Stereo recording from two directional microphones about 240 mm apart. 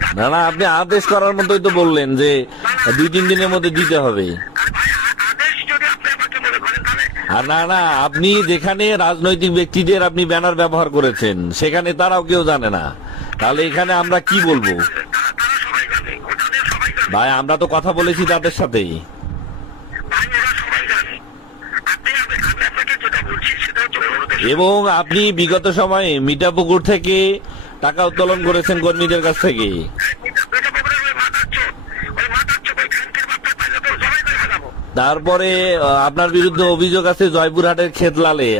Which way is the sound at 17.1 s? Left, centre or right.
Left.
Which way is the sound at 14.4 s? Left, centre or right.
Left.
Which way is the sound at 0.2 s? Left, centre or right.
Centre.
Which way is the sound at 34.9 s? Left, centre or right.
Left.